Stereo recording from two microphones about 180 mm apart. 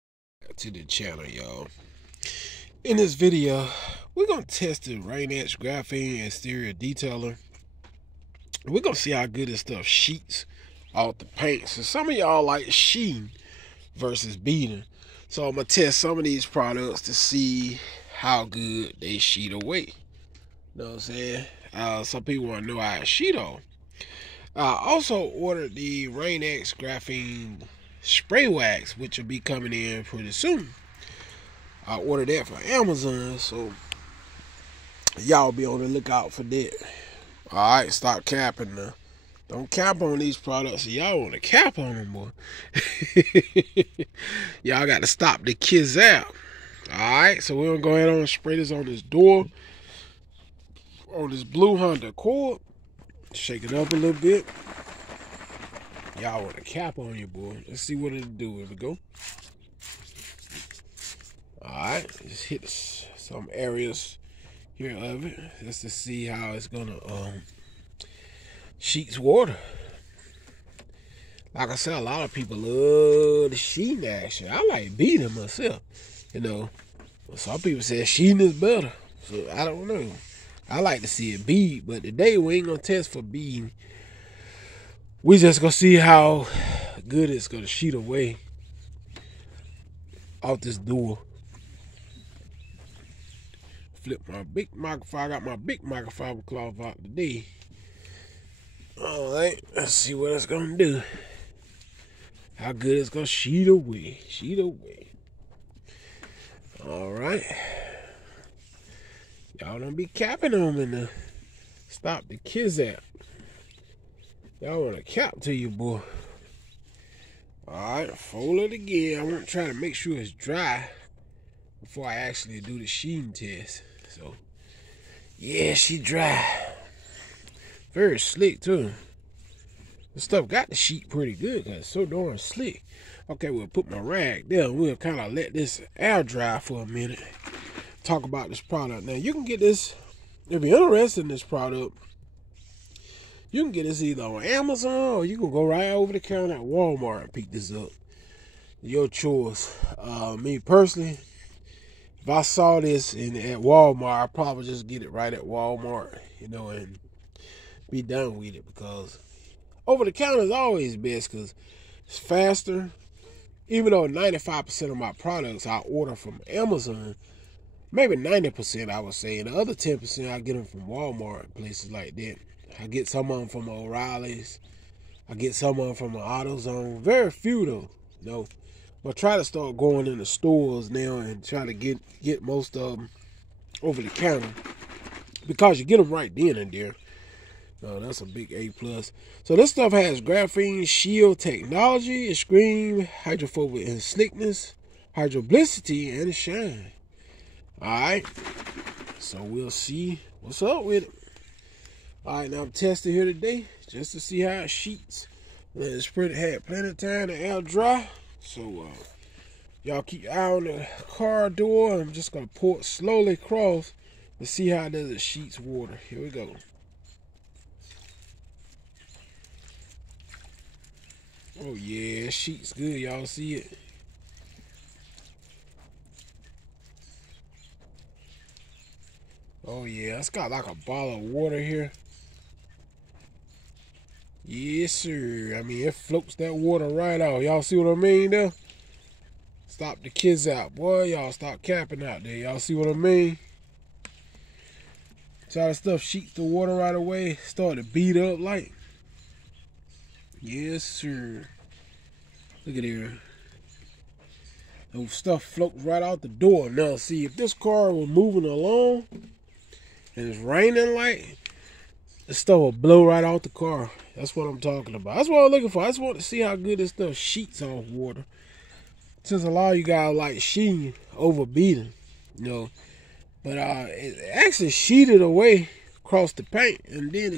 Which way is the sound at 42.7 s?
5° left (ahead or behind).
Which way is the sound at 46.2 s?
5° left (ahead or behind).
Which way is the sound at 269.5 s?
15° right (ahead or behind).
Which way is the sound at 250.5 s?
5° right (ahead or behind).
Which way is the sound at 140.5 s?
30° left (ahead or behind).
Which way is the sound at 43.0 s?
20° left (ahead or behind).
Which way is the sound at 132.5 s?
5° left (ahead or behind).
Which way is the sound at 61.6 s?
5° left (ahead or behind).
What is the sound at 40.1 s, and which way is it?
Speech, 30° left (ahead or behind).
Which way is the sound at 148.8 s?
5° right (ahead or behind).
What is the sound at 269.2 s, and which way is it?
Speech, 5° right (ahead or behind).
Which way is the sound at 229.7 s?
45° right (ahead or behind).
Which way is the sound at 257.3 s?
25° right (ahead or behind).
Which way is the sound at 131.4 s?
25° left (ahead or behind).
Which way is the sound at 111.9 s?
10° left (ahead or behind).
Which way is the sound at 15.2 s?
10° left (ahead or behind).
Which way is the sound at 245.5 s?
5° right (ahead or behind).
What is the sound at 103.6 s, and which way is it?
Speech, 25° left (ahead or behind).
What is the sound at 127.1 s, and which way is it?
Mechanisms, 20° right (ahead or behind).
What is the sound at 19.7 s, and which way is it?
Speech, 5° right (ahead or behind).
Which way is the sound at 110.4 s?
Centre (ahead or behind).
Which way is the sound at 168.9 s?
55° right (ahead or behind).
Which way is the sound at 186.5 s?
25° left (ahead or behind).